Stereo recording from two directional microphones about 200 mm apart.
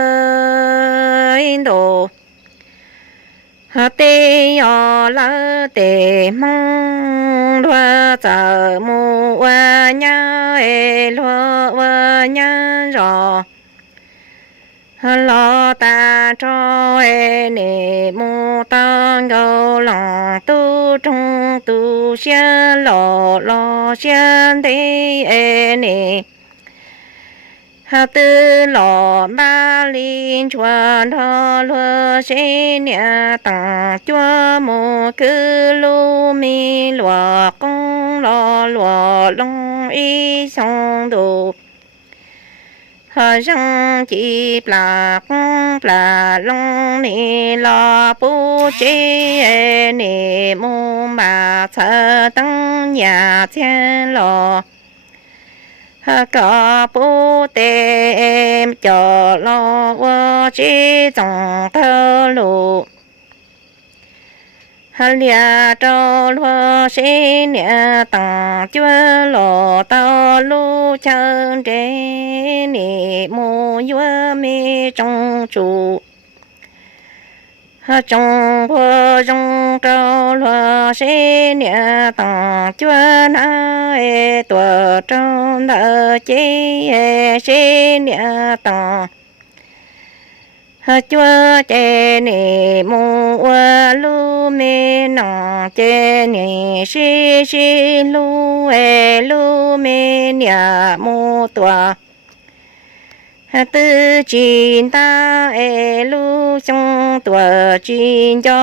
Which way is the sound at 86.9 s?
40° right (ahead or behind).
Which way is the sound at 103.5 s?
40° right (ahead or behind).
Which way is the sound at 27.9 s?
50° right (ahead or behind).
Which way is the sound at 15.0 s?
45° right (ahead or behind).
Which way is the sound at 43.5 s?
40° right (ahead or behind).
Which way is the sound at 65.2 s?
40° right (ahead or behind).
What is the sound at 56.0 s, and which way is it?
Mantra, 45° right (ahead or behind).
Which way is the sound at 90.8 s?
45° right (ahead or behind).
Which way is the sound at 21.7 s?
45° right (ahead or behind).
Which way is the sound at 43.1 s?
45° right (ahead or behind).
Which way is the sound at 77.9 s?
40° right (ahead or behind).